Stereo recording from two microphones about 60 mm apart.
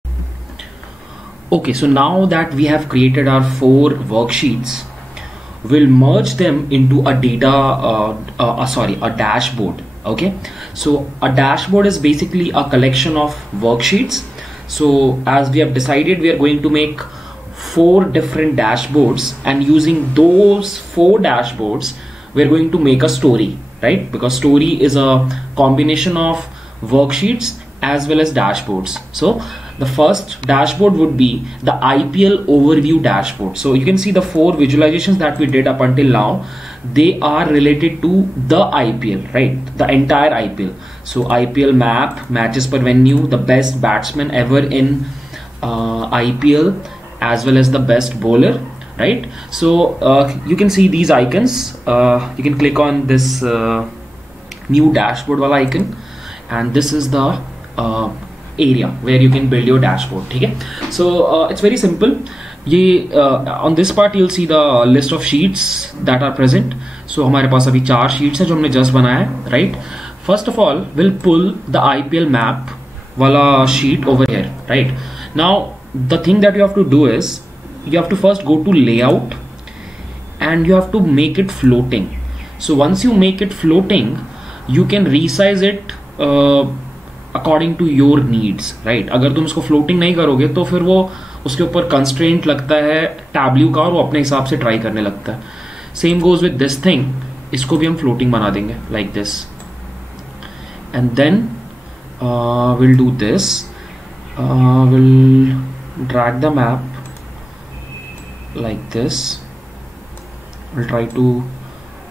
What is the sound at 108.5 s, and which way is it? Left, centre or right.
Speech, centre.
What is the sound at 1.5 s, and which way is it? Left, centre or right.
Speech, centre.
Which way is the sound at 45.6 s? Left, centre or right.
Centre.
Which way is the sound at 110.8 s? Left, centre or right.
Centre.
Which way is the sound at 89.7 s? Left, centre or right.
Centre.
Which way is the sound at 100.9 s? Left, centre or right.
Centre.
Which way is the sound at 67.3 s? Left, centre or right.
Centre.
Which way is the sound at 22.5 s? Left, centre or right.
Centre.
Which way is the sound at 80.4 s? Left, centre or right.
Centre.